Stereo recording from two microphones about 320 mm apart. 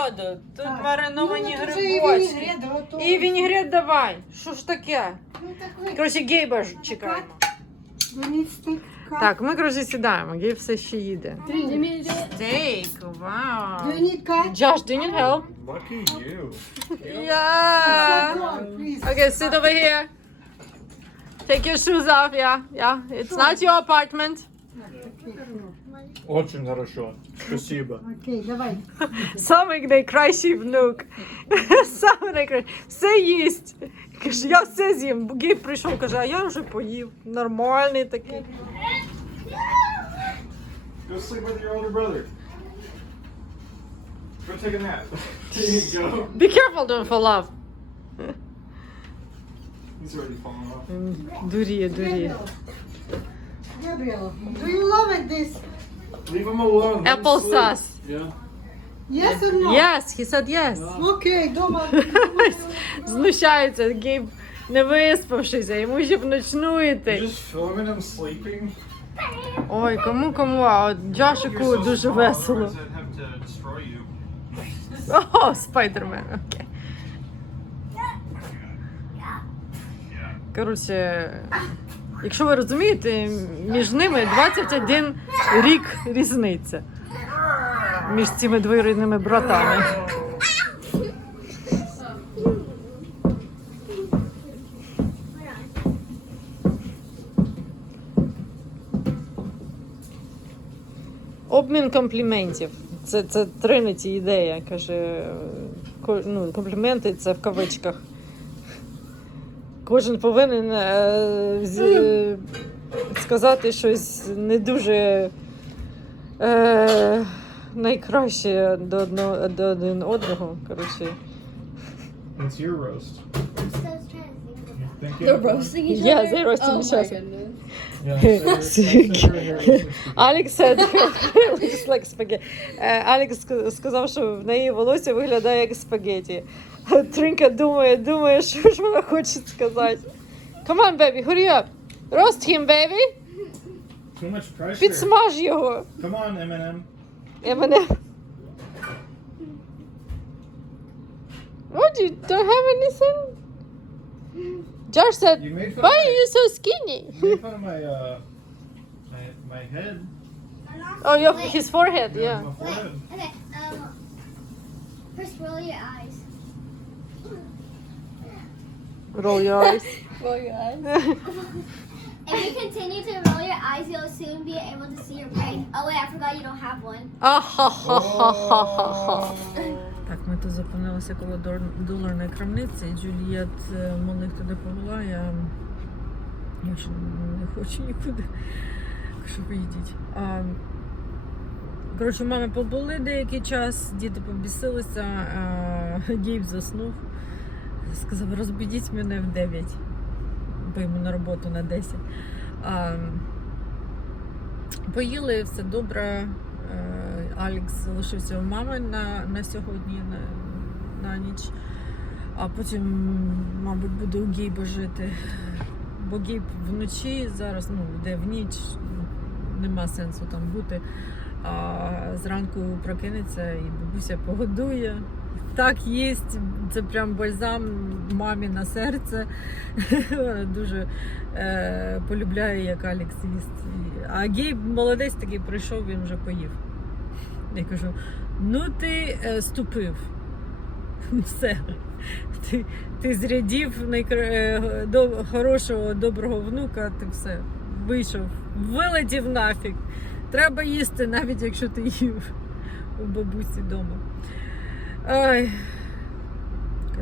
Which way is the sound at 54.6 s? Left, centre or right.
Centre.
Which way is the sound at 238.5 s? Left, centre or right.
Centre.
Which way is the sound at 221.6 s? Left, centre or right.
Centre.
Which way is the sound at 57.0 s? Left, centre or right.
Centre.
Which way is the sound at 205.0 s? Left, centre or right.
Centre.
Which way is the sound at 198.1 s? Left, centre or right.
Centre.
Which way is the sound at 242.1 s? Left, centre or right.
Centre.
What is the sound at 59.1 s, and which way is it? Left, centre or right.
A woman's voice, right.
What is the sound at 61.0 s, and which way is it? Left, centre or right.
A woman's voice, right.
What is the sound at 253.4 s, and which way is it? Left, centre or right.
Speech, centre.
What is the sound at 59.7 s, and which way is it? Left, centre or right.
A woman's voice, centre.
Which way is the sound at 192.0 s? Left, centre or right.
Centre.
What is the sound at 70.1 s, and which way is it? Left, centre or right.
Speech, centre.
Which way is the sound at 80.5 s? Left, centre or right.
Centre.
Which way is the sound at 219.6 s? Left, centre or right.
Centre.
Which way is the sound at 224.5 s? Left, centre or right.
Centre.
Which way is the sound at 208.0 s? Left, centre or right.
Centre.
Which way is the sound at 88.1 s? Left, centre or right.
Centre.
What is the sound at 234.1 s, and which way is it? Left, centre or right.
Speech, centre.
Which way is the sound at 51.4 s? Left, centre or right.
Centre.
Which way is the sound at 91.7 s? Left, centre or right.
Centre.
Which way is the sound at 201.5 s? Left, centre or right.
Centre.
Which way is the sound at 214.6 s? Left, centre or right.
Centre.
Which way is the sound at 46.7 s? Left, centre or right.
Centre.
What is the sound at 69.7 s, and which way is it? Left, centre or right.
Speech, centre.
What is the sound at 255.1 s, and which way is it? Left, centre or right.
Speech, centre.